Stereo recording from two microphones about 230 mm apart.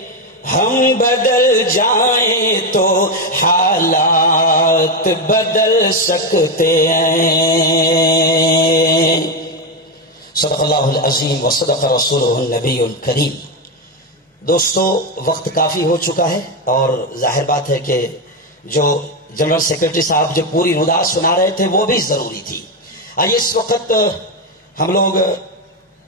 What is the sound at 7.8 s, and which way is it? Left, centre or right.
Mantra, centre.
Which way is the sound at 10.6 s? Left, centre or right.
Left.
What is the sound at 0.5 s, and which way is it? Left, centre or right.
A man's voice, left.